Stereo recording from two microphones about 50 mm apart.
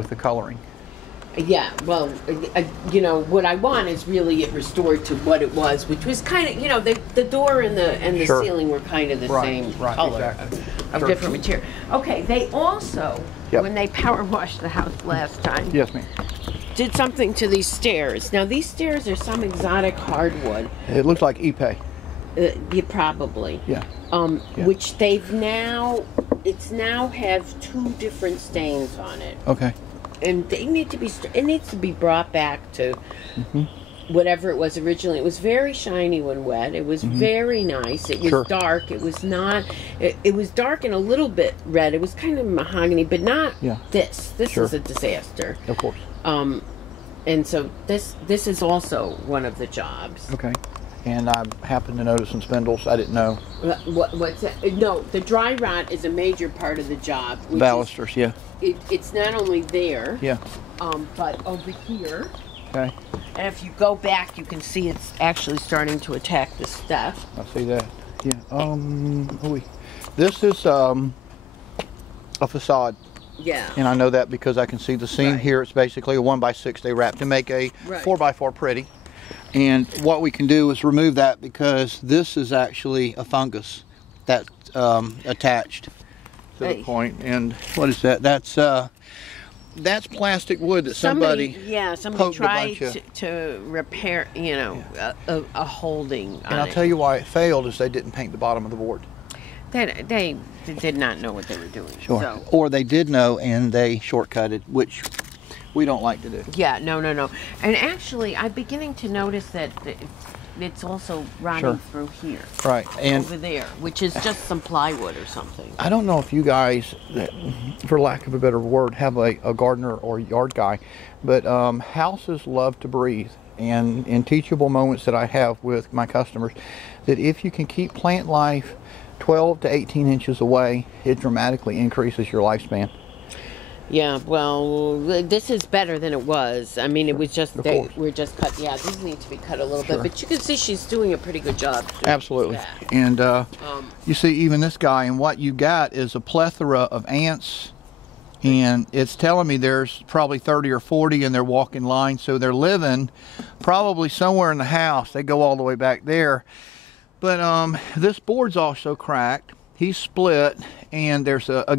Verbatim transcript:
with the coloring. Yeah, well, uh, you know, what I want is really it restored to what it was, which was kind of, you know, the, the door and the and the sure. ceiling were kind of the right, same right, color exactly. of, of sure. different material. Okay, they also, yep. when they power washed the house last time, yes, ma'am, did something to these stairs. Now, these stairs are some exotic hardwood. It looks like Ipe. Uh, yeah, probably. Yeah. Um, yeah. Which they've now, it's now have two different stains on it. Okay. And they need to be, it needs to be brought back to mm-hmm. whatever it was originally. It was very shiny when wet. It was mm-hmm. very nice. It was sure. dark. It was not, it, it was dark and a little bit red. It was kind of mahogany, but not yeah. this. This sure. is a disaster. Of course. Um, and so this, this is also one of the jobs. Okay. And I happened to notice some spindles. I didn't know. What, what's that? No, the dry rot is a major part of the job. Balusters, is, yeah. It, it's not only there, yeah, um, but over here. Okay. And if you go back, you can see it's actually starting to attack the stuff. I see that. Yeah. Um. Oh, this is um a facade. Yeah. And I know that because I can see the seam right. here. It's basically a one by six they wrap to make a right. four by four pretty. And what we can do is remove that because this is actually a fungus that's um, attached to hey. the point. And what is that? That's uh, that's plastic wood that somebody, somebody yeah somebody tried to, to repair, you know, yeah. a, a, a holding. And I'll it. tell you why it failed is they didn't paint the bottom of the board. They they did not know what they were doing. Sure. So. Or they did know and they shortcutted, which we don't like to do. Yeah, no, no, no. And actually, I'm beginning to notice that it's also rotting sure. through here. Right. And over there, which is just some plywood or something. I don't know if you guys, for lack of a better word, have a, a gardener or yard guy, but um, houses love to breathe. And in teachable moments that I have with my customers, that if you can keep plant life twelve to eighteen inches away, it dramatically increases your lifespan. Yeah, well, this is better than it was. I mean, it was just, they, we're just cut, yeah, these need to be cut a little sure. bit, but you can see she's doing a pretty good job. Absolutely. That. And uh, um, you see even this guy, and what you got is a plethora of ants, and it's telling me there's probably thirty or forty and they're walking lines, so they're living probably somewhere in the house. They go all the way back there. But um, this board's also cracked. He's split, and there's a, a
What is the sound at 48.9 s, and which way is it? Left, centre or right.
Speech, right.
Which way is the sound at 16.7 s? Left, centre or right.
Left.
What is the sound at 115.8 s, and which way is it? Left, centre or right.
Speech, centre.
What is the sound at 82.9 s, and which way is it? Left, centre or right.
Speech, centre.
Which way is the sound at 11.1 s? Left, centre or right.
Centre.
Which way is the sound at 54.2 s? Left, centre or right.
Right.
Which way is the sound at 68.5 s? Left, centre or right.
Left.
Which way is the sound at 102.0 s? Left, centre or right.
Centre.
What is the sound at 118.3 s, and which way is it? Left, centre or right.
Speech, centre.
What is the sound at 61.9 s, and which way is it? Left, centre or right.
Speech, centre.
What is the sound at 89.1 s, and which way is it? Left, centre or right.
Speech, centre.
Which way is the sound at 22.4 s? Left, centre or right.
Right.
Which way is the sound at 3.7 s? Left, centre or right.
Right.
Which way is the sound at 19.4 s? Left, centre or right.
Right.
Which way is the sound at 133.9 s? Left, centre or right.
Left.